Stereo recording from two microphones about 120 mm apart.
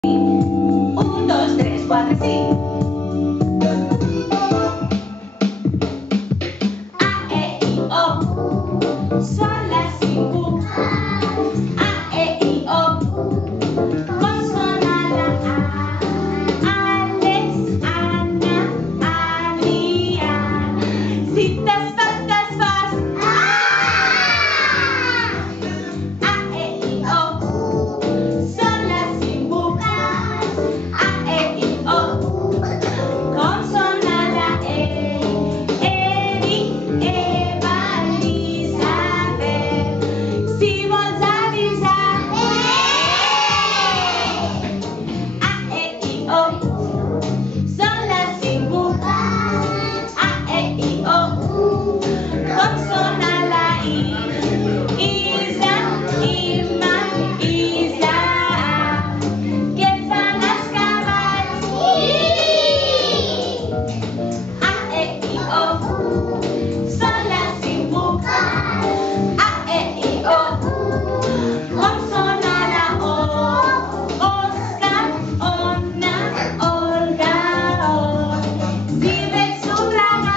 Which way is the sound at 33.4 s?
10° left (ahead or behind).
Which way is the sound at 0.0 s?
15° left (ahead or behind).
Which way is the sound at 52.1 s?
5° left (ahead or behind).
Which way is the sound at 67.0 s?
10° left (ahead or behind).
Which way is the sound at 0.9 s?
10° left (ahead or behind).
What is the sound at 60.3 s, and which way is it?
Music, 10° left (ahead or behind).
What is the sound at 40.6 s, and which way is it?
Music, 10° left (ahead or behind).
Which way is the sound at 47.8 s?
10° left (ahead or behind).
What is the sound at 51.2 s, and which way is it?
Music, 40° left (ahead or behind).